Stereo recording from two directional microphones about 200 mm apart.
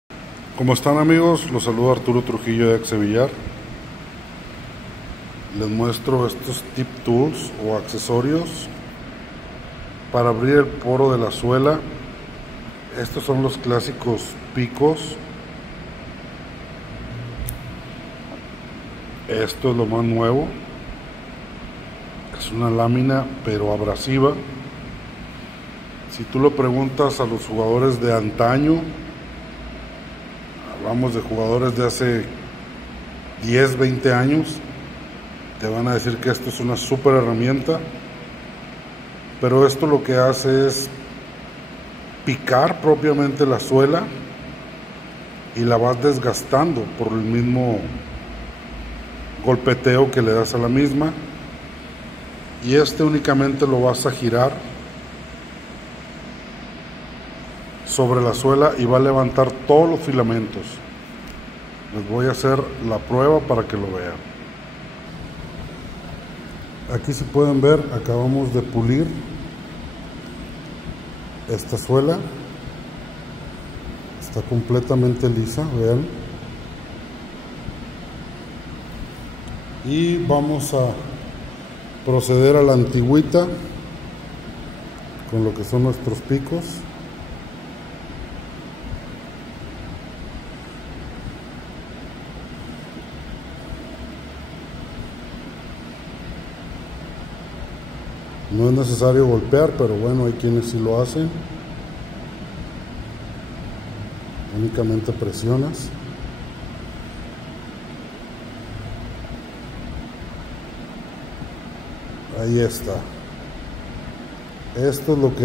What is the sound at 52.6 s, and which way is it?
A man's voice, 5° right (ahead or behind).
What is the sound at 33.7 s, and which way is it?
A man's voice, 15° left (ahead or behind).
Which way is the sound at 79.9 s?
35° left (ahead or behind).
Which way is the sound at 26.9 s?
15° right (ahead or behind).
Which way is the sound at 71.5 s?
15° left (ahead or behind).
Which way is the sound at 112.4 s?
20° left (ahead or behind).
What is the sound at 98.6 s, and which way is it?
A man's voice, 25° left (ahead or behind).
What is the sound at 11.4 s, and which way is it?
Speech, 10° right (ahead or behind).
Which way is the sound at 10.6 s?
5° left (ahead or behind).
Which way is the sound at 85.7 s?
15° left (ahead or behind).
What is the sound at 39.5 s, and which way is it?
A man's voice, 15° left (ahead or behind).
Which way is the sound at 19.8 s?
10° left (ahead or behind).